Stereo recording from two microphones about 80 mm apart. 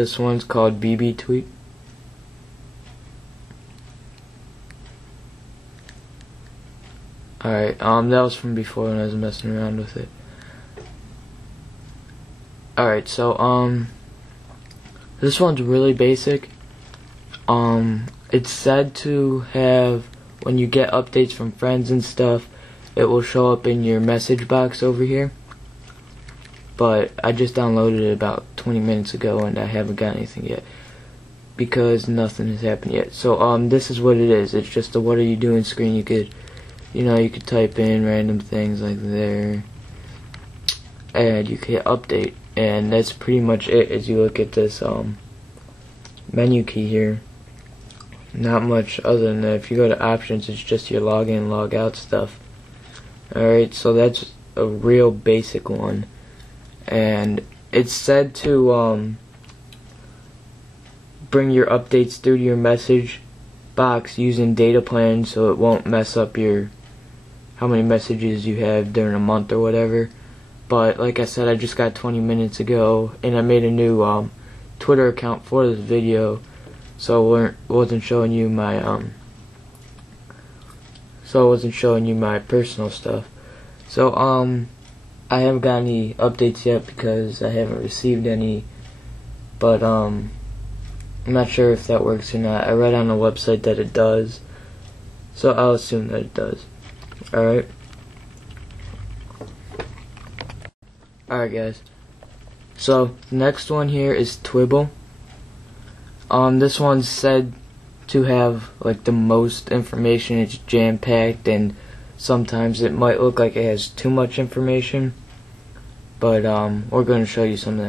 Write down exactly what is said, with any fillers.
This one's called B B Tweet. Alright, um, that was from before when I was messing around with it. Alright, so, um, this one's really basic. Um, it's said to have, when you get updates from friends and stuff, it will show up in your message box over here. But I just downloaded it about twenty minutes ago and I haven't got anything yet because nothing has happened yet. So um this is what it is. It's just a what are you doing screen. You could you know you could type in random things like there and you can hit update, and that's pretty much it. As you look at this um menu key here, not much other than that. If you go to options, it's just your login, log out stuff. Alright, so that's a real basic one. And it's said to um, bring your updates through to your message box using data plan, so it won't mess up your how many messages you have during a month or whatever. But like I said, I just got twenty minutes ago, and I made a new um, Twitter account for this video, so I weren't, wasn't showing you my um, so I wasn't showing you my personal stuff. So um. I haven't got any updates yet because I haven't received any, but um, I'm not sure if that works or not. I read on the website that it does, so I'll assume that it does. Alright. Alright guys, so the next one here is Twibble. Um, this one's said to have like the most information. It's jam-packed, and sometimes it might look like it has too much information, but um, we're going to show you some of that.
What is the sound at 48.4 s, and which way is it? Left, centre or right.
Speech, centre.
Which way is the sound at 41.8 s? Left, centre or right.
Centre.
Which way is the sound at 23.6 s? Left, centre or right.
Centre.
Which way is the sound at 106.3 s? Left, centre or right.
Centre.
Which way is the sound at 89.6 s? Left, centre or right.
Left.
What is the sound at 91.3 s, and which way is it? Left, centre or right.
Speech, left.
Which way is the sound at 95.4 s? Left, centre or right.
Centre.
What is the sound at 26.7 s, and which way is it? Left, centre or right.
Speech, centre.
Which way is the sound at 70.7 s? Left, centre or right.
Centre.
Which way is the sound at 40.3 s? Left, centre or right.
Centre.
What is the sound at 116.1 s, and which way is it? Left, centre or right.
Speech, centre.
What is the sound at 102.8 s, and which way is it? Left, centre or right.
Speech, centre.